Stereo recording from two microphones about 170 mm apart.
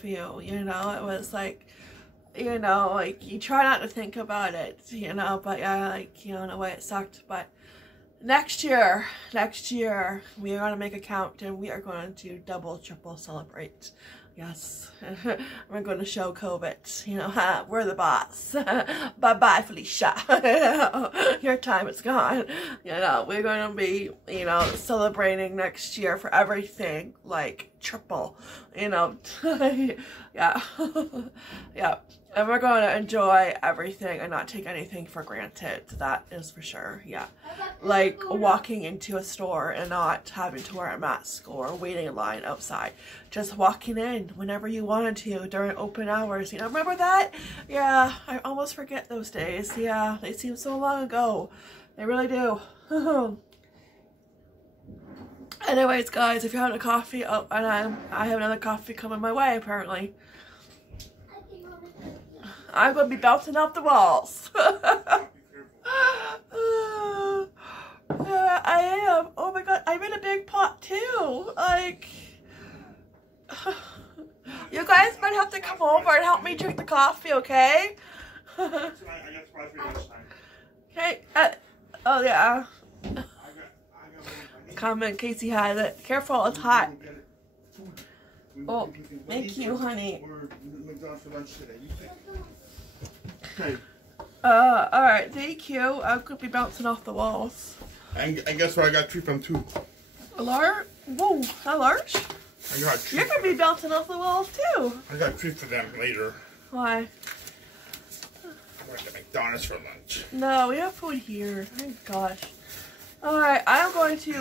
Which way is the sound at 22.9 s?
Centre (ahead or behind).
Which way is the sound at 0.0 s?
Centre (ahead or behind).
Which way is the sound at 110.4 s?
5° right (ahead or behind).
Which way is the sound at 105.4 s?
75° right (ahead or behind).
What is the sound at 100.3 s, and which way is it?
Speech, 5° right (ahead or behind).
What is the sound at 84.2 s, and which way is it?
Speech, 5° left (ahead or behind).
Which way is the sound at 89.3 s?
30° right (ahead or behind).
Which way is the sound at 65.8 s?
5° right (ahead or behind).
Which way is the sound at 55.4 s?
Centre (ahead or behind).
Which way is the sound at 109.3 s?
90° right.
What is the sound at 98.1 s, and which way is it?
Speech, 70° right (ahead or behind).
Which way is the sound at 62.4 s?
5° right (ahead or behind).